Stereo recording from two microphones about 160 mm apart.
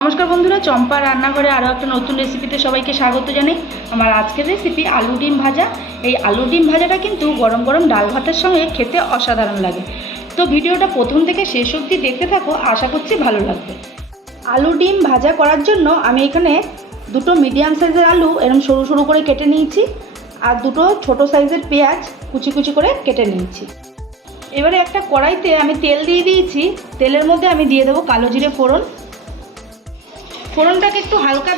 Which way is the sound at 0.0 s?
20° left (ahead or behind).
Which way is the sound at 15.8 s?
40° right (ahead or behind).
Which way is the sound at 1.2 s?
40° left (ahead or behind).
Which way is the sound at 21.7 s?
40° right (ahead or behind).